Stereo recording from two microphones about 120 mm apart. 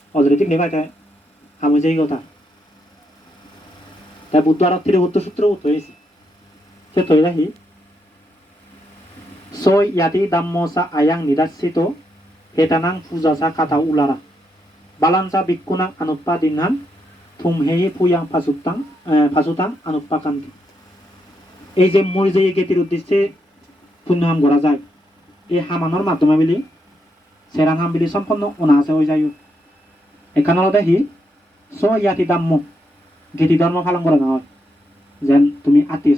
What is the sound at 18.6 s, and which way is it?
Speech, 45° left (ahead or behind).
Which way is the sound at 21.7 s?
55° left (ahead or behind).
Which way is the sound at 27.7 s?
35° left (ahead or behind).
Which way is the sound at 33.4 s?
25° left (ahead or behind).